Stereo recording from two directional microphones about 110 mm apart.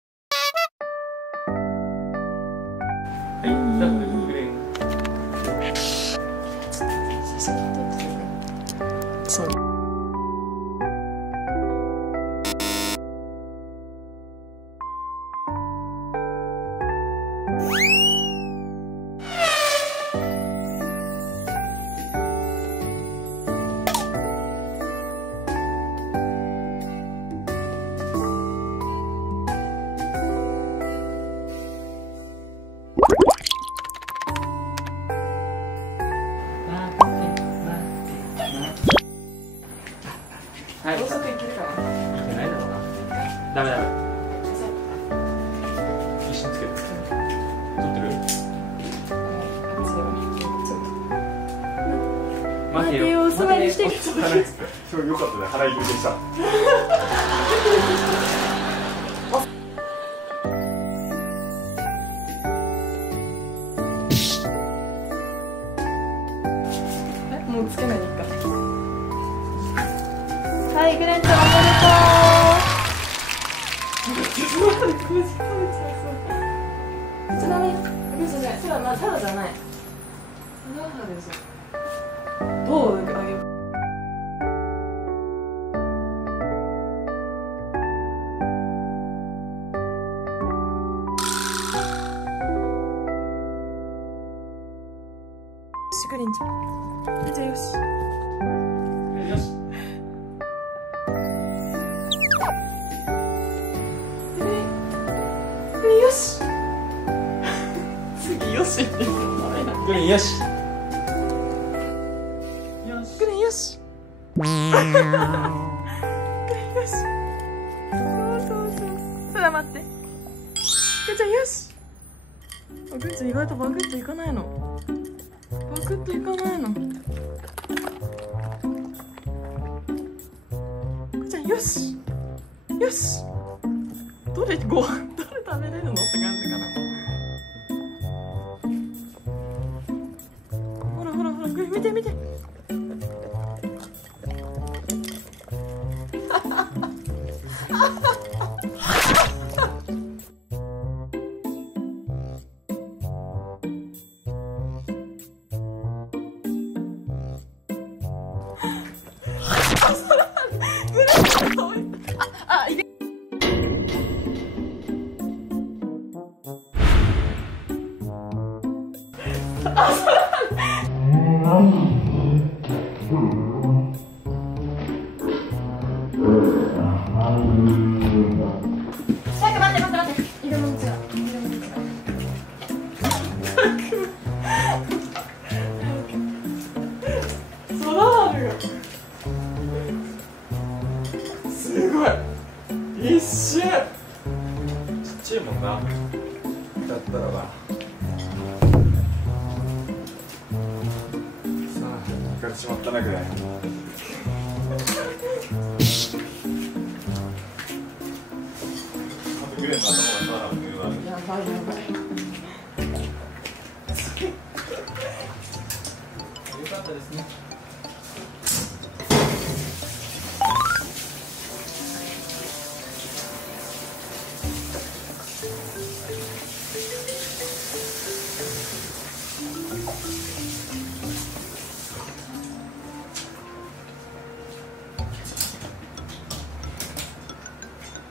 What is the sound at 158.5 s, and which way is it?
Music, 30° left (ahead or behind).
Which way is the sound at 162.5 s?
15° left (ahead or behind).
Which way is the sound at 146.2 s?
35° left (ahead or behind).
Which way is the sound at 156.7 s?
15° left (ahead or behind).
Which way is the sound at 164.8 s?
Centre (ahead or behind).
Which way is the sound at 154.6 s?
15° left (ahead or behind).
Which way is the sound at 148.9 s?
Centre (ahead or behind).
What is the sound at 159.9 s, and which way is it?
Music, 30° left (ahead or behind).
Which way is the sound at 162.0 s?
Centre (ahead or behind).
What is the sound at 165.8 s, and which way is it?
Music, 15° left (ahead or behind).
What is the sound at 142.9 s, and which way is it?
Music, centre (ahead or behind).